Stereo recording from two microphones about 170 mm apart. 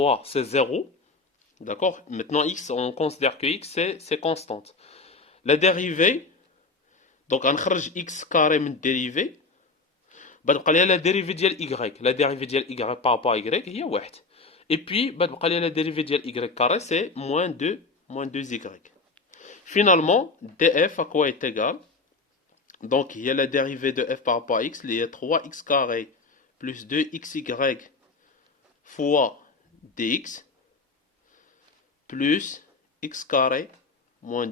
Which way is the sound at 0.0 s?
35° left (ahead or behind).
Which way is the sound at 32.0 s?
50° left (ahead or behind).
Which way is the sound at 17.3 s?
40° left (ahead or behind).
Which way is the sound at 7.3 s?
45° left (ahead or behind).